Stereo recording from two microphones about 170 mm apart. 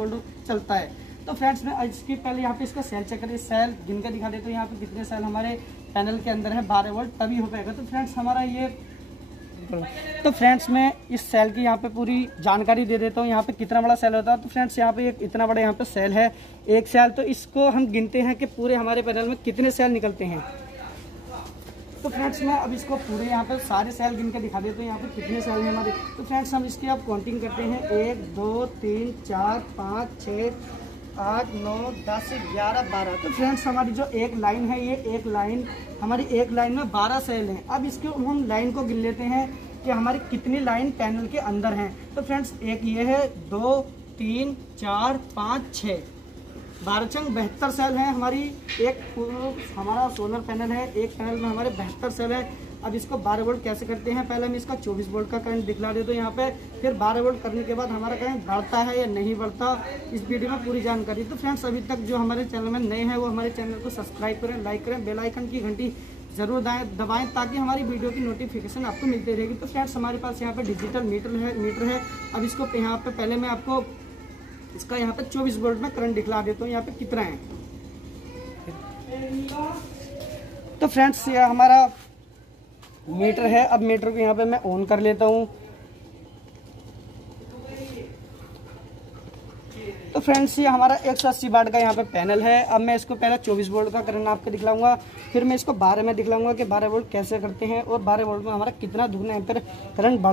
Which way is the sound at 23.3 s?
20° left (ahead or behind).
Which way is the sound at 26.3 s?
20° left (ahead or behind).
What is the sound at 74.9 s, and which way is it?
A woman's voice, 15° left (ahead or behind).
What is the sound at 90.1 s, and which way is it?
Speech, 25° left (ahead or behind).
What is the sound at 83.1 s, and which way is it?
Speech, 30° left (ahead or behind).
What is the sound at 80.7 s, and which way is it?
A woman's voice, 5° left (ahead or behind).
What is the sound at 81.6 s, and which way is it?
Speech, 25° left (ahead or behind).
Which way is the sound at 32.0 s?
10° left (ahead or behind).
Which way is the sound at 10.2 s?
40° left (ahead or behind).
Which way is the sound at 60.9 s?
15° left (ahead or behind).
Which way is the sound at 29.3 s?
20° left (ahead or behind).